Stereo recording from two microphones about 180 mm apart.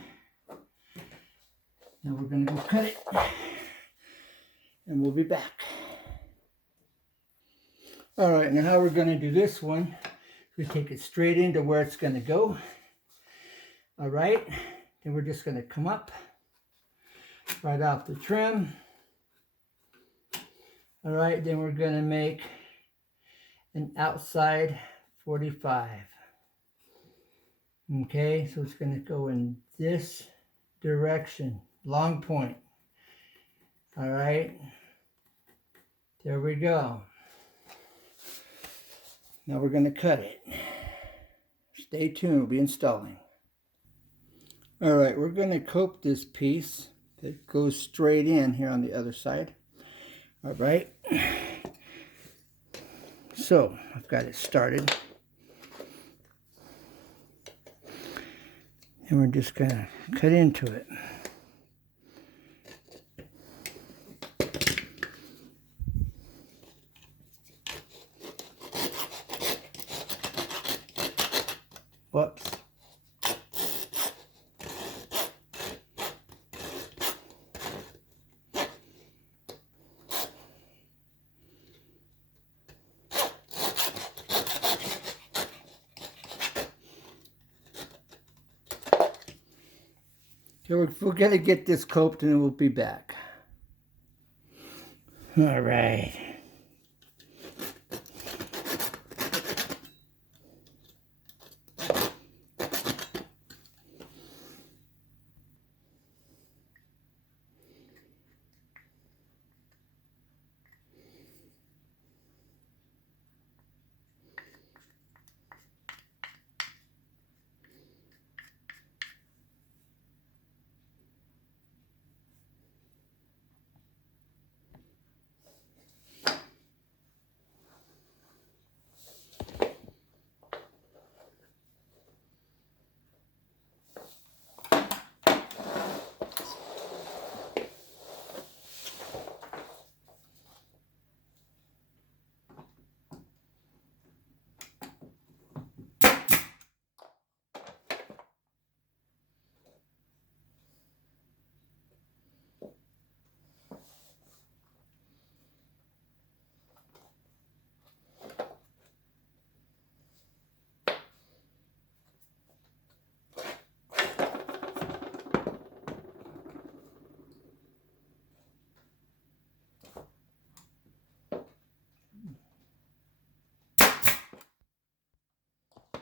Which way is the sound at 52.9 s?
60° right (ahead or behind).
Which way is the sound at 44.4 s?
30° right (ahead or behind).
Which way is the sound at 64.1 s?
Centre (ahead or behind).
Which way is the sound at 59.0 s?
65° right (ahead or behind).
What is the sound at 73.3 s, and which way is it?
Wood, centre (ahead or behind).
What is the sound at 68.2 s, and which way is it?
Rub, centre (ahead or behind).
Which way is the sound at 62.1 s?
60° right (ahead or behind).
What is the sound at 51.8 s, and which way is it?
Dishes, 60° right (ahead or behind).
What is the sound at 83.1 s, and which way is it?
Sawing, centre (ahead or behind).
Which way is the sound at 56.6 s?
60° right (ahead or behind).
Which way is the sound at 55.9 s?
60° right (ahead or behind).